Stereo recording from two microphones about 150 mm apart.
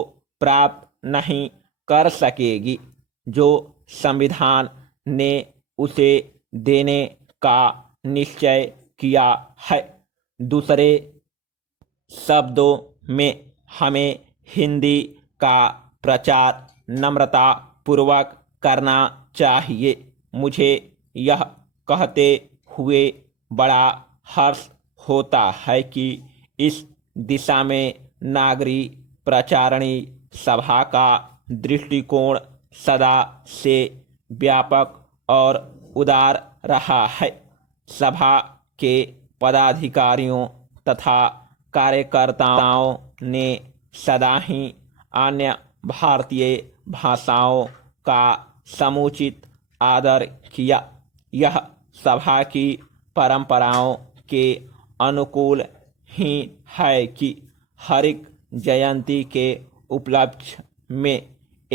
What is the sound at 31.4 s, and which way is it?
Speech, 50° right (ahead or behind).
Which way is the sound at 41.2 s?
60° right (ahead or behind).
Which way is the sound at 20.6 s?
50° right (ahead or behind).